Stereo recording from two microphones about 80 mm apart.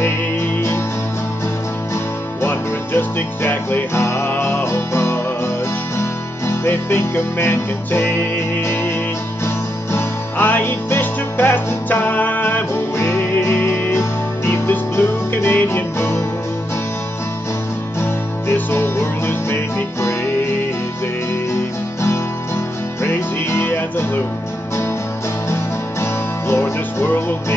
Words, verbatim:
wondering just exactly how much they think a man can take. I eat fish to pass the time away, neath this blue Canadian moon. This old world has made me crazy, crazy as a loon. Lord, this world will make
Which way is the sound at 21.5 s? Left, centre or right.
Left.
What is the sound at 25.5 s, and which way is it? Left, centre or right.
Music, left.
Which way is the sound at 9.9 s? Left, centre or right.
Left.